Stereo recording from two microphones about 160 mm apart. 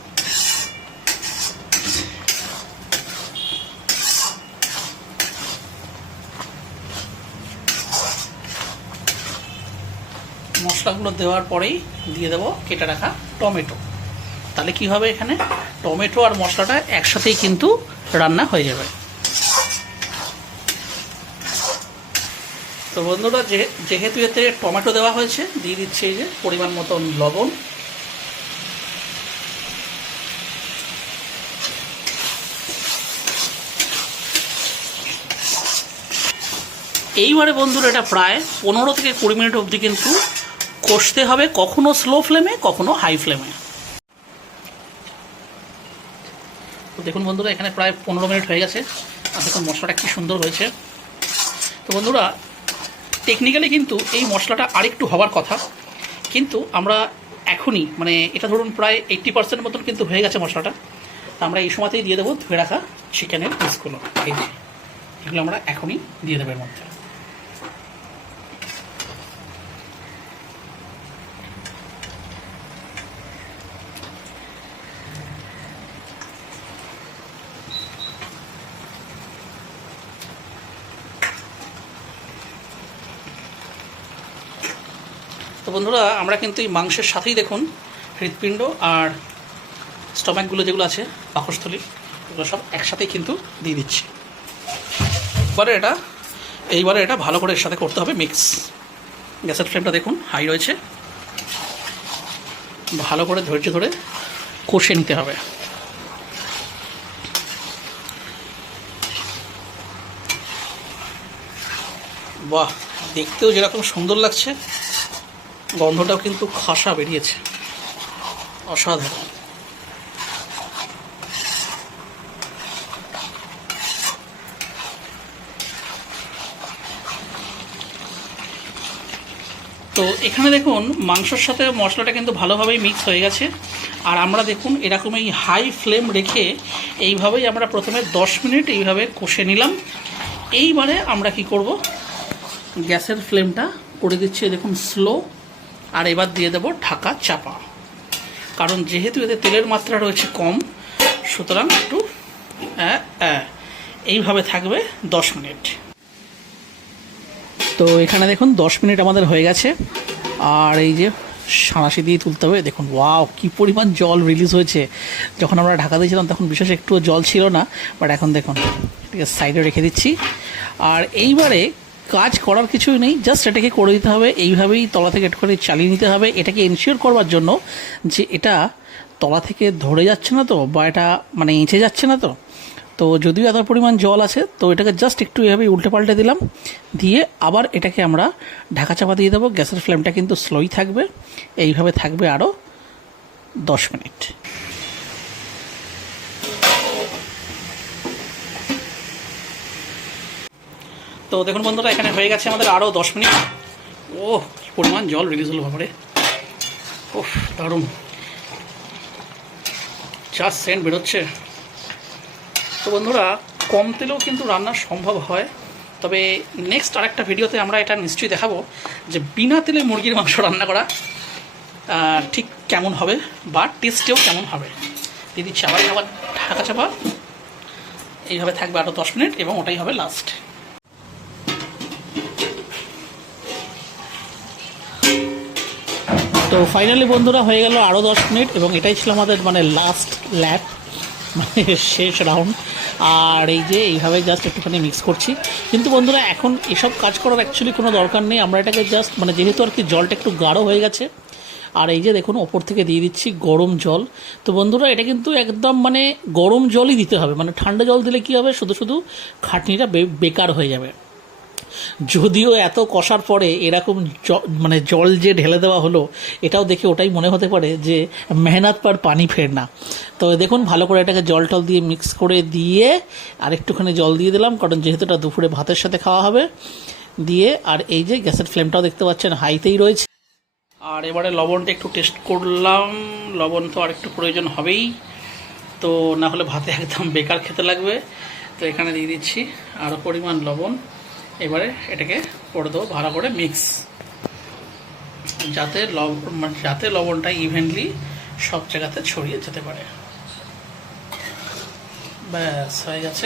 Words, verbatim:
মশলাগুলো দেওয়ার পরেই দিয়ে দেবো কেটে রাখা টমেটো। তাহলে কি হবে, এখানে টমেটো আর মশলাটা একসাথেই কিন্তু রান্না হয়ে যাবে। তো বন্ধুরা, যেহেতু এতে টমেটো দেওয়া হয়েছে, দিয়ে দিচ্ছি এই যে পরিমাণ মতন লবণ, এইবারে বন্ধুরা এটা প্রায় পনেরো থেকে কুড়ি মিনিট অবধি কিন্তু কষতে হবে, কখনো স্লো ফ্লেমে কখনো হাই ফ্লেমে। তো দেখুন বন্ধুরা, এখানে প্রায় পনেরো মিনিট হয়ে গেছে আর দেখুন মশলাটা কি সুন্দর হয়েছে। তো বন্ধুরা, টেকনিক্যালি কিন্তু এই মশলাটা আরেকটু হওয়ার কথা, কিন্তু আমরা এখনই মানে এটা ধরুন প্রায় এইট্টি পার্সেন্ট মতন কিন্তু হয়ে গেছে মশলাটা। তো আমরা এই সময়তেই দিয়ে দেবো ধুয়ে রাখা চিকেনের পিসগুলো, এই যে এগুলো আমরা এখনই দিয়ে দেবো এর মধ্যে। তো বন্ধুরা, আমরা কিন্তু এই মাংসের সাথেই দেখুন হৃৎপিণ্ড আর স্টমাকগুলো যেগুলো আছে, পাকস্থলী, এগুলো সব একসাথেই কিন্তু দিয়ে দিচ্ছি। এবারে এটা এইবারে এটা ভালো করে এর সাথে করতে হবে মিক্স। গ্যাসের ফ্লেমটা দেখুন হাই রয়েছে, ভালো করে ধৈর্য ধরে কষে নিতে হবে। বাহ, দেখতেও যেরকম সুন্দর লাগছে, গন্ধটাও কিন্তু খাসা বেরিয়েছে, অসাধারণ। তো এখানে দেখুন মাংসের সাথে মশলাটা কিন্তু ভালোভাবেই মিক্স হয়ে গেছে। আর আমরা দেখুন এরকম এই হাই ফ্লেম রেখে এইভাবেই আমরা প্রথমে দশ মিনিট এইভাবে কষে নিলাম। এইবারে আমরা কি করব, গ্যাসের ফ্লেমটা করে দিচ্ছি দেখুন স্লো, আর এবার দিয়ে দেবো ঢাকা চাপা। কারণ যেহেতু এতে তেলের মাত্রা রয়েছে কম, সুতরাং একটু এইভাবে থাকবে দশ মিনিট। তো এখানে দেখুন দশ মিনিট আমাদের হয়ে গেছে। আর এই যে সাঁড়াশি দিয়ে তুলতে হবে। দেখুন ওয়াও কী পরিমাণ জল রিলিজ হয়েছে। যখন আমরা ঢাকা দিয়েছিলাম তখন বিশেষ একটু জল ছিল না, বাট এখন দেখুন ঠিক আছে সাইডে রেখে দিচ্ছি। আর এইবারে কাজ করার কিছুই নেই, জাস্ট এটাকে করে দিতে হবে। এইভাবেই তলা থেকে একটু করে চালিয়ে নিতে হবে, এটাকে এনশিওর করবার জন্য যে এটা তলা থেকে ধরে যাচ্ছে না তো, বা এটা মানে এঁচে যাচ্ছে না তো। তো যদিও এত পরিমাণ জল আছে, তো এটাকে জাস্ট একটু এভাবেই উল্টে পাল্টে দিলাম, দিয়ে আবার এটাকে আমরা ঢাকা চাপা দিয়ে দেবো। গ্যাসের ফ্লেমটা কিন্তু স্লোই থাকবে, এইভাবে থাকবে আরও দশ মিনিট। তো দেখুন বন্ধুরা এখানে হয়ে গেছে আমাদের আরও দশ মিনিট। ও কি পরিমাণ জল রিলিজ হলো ব্যাপারে, ও দারুণ চার সেন্ট বেরোচ্ছে। তো বন্ধুরা কম তেলেও কিন্তু রান্না সম্ভব হয়, তবে নেক্সট আরেকটা ভিডিওতে আমরা এটা নিশ্চয়ই দেখাবো যে বিনা তেলে মুরগির মাংস রান্না করা ঠিক কেমন হবে বা টেস্টেও কেমন হবে। দিদি চাপাই আবার ঢাকা চাপা, এইভাবে থাকবে আরও দশ মিনিট এবং ওটাই হবে লাস্ট। তো ফাইনালি বন্ধুরা হয়ে গেল আরও দশ মিনিট এবং এটাই ছিল আমাদের মানে লাস্ট ল্যাপ, মানে শেষ রাউন্ড। আর এই যে এইভাবে জাস্ট একটুখানি মিক্স করছি। কিন্তু বন্ধুরা এখন এসব কাজ করার অ্যাকচুয়ালি কোনো দরকার নেই, আমরা এটাকে জাস্ট মানে যেহেতু আর কি জলটা একটু গাঢ় হয়ে গেছে, আর এই যে দেখুন ওপর থেকে দিয়ে দিচ্ছি গরম জল। তো বন্ধুরা এটা কিন্তু একদম মানে গরম জলই দিতে হবে, মানে ঠান্ডা জল দিলে কী হবে, শুধু শুধু খাটনিটা বেকার হয়ে যাবে। যদিও এত কষার পরে এরকম মানে জল যে ঢেলে দেওয়া হলো, এটাও দেখে ওটাই মনে হতে পারে যে মেহনত পর পানি ফের না। তো দেখুন ভালো করে এটাকে জল টল দিয়ে মিক্স করে দিয়ে আর একটুখানি জল দিয়ে দিলাম, কারণ যেহেতু এটা দুপুরে ভাতের সাথে খাওয়া হবে। দিয়ে আর এই যে গ্যাসের ফ্লেমটাও দেখতে পাচ্ছেন হাইতেই রয়েছে। আর এবারে লবণটা একটু টেস্ট করলাম, লবণ তো আর একটু প্রয়োজন হবেই, তো না হলে ভাতে একদম বেকার খেতে লাগবে। তো এখানে দিয়ে দিচ্ছি আরও পরিমাণ লবণ। এবারে এটাকে করে দেবো ভালো করে মিক্স, যাতে লবণ যাতে লবণটা ইভেনলি সব জায়গাতে ছড়িয়ে যেতে পারে। ব্যাস হয়ে গেছে।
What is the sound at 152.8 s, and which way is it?
Speech, 5° right (ahead or behind).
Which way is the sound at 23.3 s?
10° right (ahead or behind).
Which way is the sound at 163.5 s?
50° right (ahead or behind).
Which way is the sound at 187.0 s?
55° right (ahead or behind).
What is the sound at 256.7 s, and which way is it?
Speech, 45° right (ahead or behind).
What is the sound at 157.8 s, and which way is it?
Speech, 55° right (ahead or behind).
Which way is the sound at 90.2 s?
5° right (ahead or behind).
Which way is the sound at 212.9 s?
5° left (ahead or behind).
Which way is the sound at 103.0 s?
5° right (ahead or behind).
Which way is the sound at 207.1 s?
Centre (ahead or behind).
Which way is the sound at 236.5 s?
45° right (ahead or behind).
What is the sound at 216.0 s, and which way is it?
Speech, 5° right (ahead or behind).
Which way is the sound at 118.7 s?
5° right (ahead or behind).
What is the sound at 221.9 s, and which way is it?
Speech, 10° right (ahead or behind).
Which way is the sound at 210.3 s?
Centre (ahead or behind).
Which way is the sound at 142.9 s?
Centre (ahead or behind).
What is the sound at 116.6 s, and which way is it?
Speech, 10° right (ahead or behind).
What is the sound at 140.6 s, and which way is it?
Speech, 5° right (ahead or behind).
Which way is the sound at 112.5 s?
5° left (ahead or behind).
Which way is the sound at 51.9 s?
Centre (ahead or behind).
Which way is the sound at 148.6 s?
5° right (ahead or behind).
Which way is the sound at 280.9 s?
Centre (ahead or behind).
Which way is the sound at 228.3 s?
Centre (ahead or behind).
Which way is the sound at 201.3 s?
Centre (ahead or behind).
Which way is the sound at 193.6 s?
45° right (ahead or behind).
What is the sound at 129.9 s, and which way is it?
Speech, centre (ahead or behind).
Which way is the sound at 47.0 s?
Centre (ahead or behind).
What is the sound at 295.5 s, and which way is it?
Speech, 5° right (ahead or behind).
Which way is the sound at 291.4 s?
10° right (ahead or behind).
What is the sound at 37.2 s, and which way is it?
Speech, centre (ahead or behind).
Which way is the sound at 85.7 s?
Centre (ahead or behind).